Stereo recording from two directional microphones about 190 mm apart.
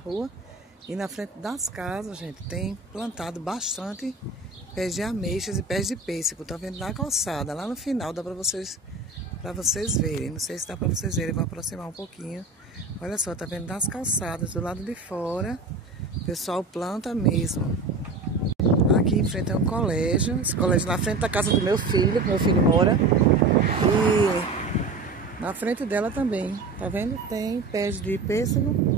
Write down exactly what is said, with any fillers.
rua. E na frente das casas, gente, tem plantado bastante pés de ameixas e pés de pêssego. Tá vendo na calçada, lá no final, dá pra vocês, pra vocês verem. Não sei se dá pra vocês verem, vou aproximar um pouquinho. Olha só, tá vendo nas calçadas, do lado de fora, o pessoal planta mesmo. Aqui em frente é um colégio, esse colégio na frente da casa do meu filho, que meu filho mora. E na frente dela também, tá vendo? Tem pés de pêssego.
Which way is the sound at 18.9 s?
Centre (ahead or behind).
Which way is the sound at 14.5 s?
5° right (ahead or behind).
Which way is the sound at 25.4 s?
10° right (ahead or behind).